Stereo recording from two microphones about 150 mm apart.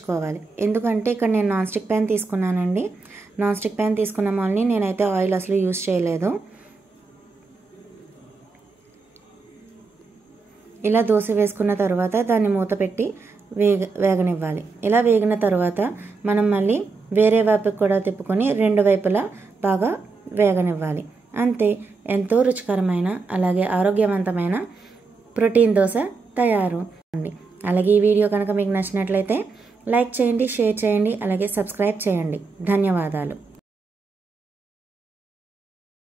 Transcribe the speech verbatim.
చేసుకోవాలి. ఎందుకంటే ఇక్కడ నేను నాన్ స్టిక్ ప్యాన్ తీసుకున్నానండి. నాన్ స్టిక్ ప్యాన్ తీసుకున్న వాళ్ళని నేనైతే ఆయిల్ అసలు యూజ్ చేయలేదు. ఇలా దోశ వేసుకున్న తర్వాత దాన్ని మూత పెట్టి వేగ వేగనివ్వాలి. ఇలా వేగిన తర్వాత మనం మళ్ళీ వేరే వైపుకి కూడా తిప్పుకొని రెండు వైపులా బాగా వేగనివ్వాలి. అంతే, ఎంతో రుచికరమైన అలాగే ఆరోగ్యవంతమైన ప్రోటీన్ దోశ తయారు అండి. అలాగే ఈ వీడియో కనుక మీకు నచ్చినట్లయితే లైక్ చేయండి, షేర్ చేయండి, అలాగే సబ్స్క్రైబ్ చేయండి. ధన్యవాదాలు.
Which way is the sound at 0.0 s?
15° right (ahead or behind).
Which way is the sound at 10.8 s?
15° right (ahead or behind).